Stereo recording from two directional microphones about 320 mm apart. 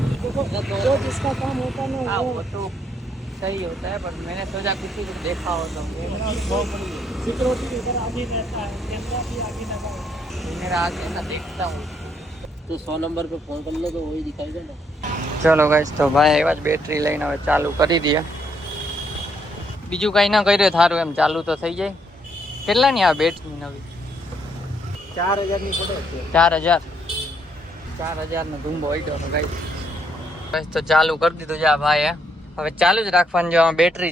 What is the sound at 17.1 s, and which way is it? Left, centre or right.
Speech, centre.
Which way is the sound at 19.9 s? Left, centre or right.
Centre.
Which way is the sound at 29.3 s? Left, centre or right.
Right.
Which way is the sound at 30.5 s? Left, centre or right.
Centre.